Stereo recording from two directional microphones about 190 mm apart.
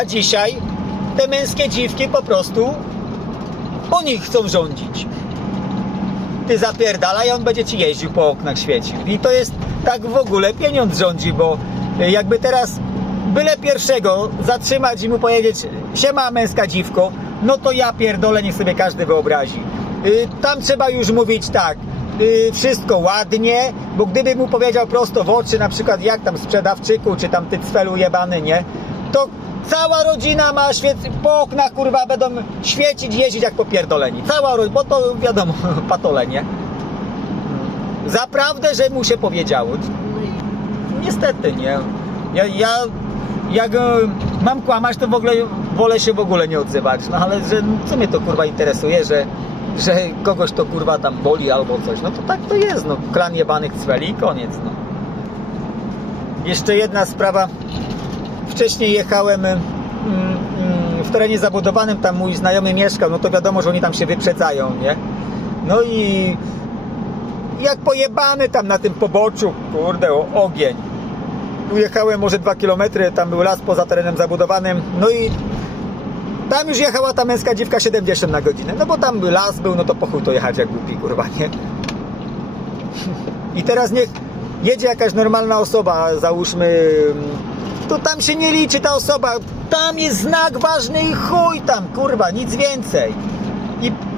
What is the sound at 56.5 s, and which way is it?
Speech, 10° right (ahead or behind).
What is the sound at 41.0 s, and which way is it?
Speech, 5° left (ahead or behind).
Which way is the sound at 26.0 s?
25° right (ahead or behind).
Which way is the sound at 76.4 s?
15° right (ahead or behind).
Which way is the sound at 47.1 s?
15° right (ahead or behind).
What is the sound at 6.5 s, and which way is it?
Speech, 5° right (ahead or behind).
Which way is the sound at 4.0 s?
10° right (ahead or behind).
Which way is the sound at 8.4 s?
10° right (ahead or behind).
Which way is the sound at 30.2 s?
20° right (ahead or behind).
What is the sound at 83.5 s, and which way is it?
Speech, 15° right (ahead or behind).